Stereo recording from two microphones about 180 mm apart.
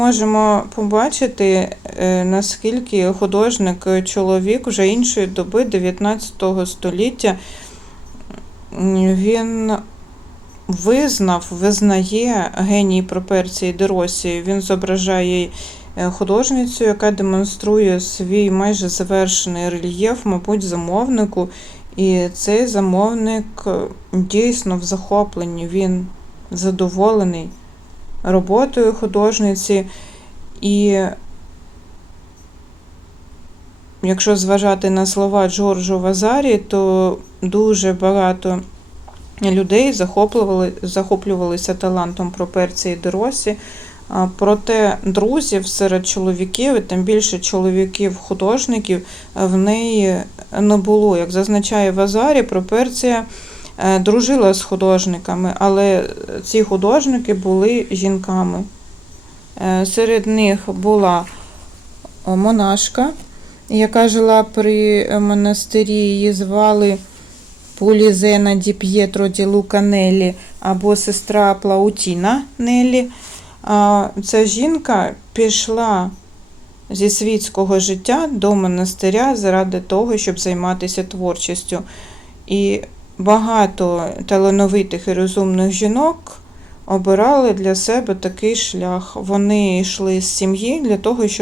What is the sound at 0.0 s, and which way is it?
Speech, 5° left (ahead or behind).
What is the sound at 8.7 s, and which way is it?
Speech, centre (ahead or behind).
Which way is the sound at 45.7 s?
5° left (ahead or behind).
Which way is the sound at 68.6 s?
25° right (ahead or behind).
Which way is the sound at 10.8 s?
5° left (ahead or behind).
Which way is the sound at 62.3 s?
20° right (ahead or behind).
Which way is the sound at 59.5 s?
5° right (ahead or behind).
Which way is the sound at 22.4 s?
5° left (ahead or behind).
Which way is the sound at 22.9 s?
5° left (ahead or behind).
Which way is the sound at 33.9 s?
5° left (ahead or behind).